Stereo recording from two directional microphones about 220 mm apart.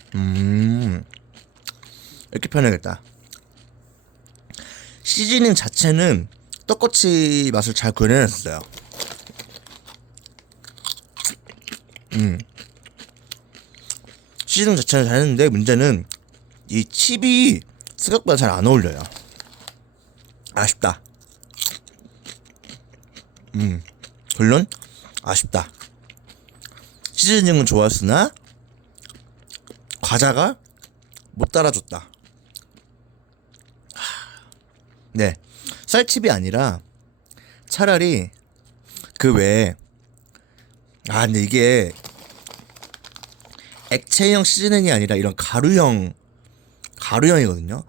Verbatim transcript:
음 이렇게 표현해야겠다. 시즈닝 자체는 떡꼬치 맛을 잘 구현해냈어요. 음 시즈닝 자체는 잘 했는데 문제는 이 칩이 생각보다 잘 안 어울려요. 아쉽다. 음 결론 아쉽다. 시즈닝은 좋았으나 과자가 못 따라줬다. 네, 쌀칩이 아니라 차라리 그 외에 아 근데 이게 액체형 시즈닝이 아니라 이런 가루형 가루형이거든요.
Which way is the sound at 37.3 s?
50° right (ahead or behind).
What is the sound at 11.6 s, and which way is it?
Biting, 50° right (ahead or behind).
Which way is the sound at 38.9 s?
50° right (ahead or behind).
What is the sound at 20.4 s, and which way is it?
Speech, 55° right (ahead or behind).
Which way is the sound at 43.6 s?
55° right (ahead or behind).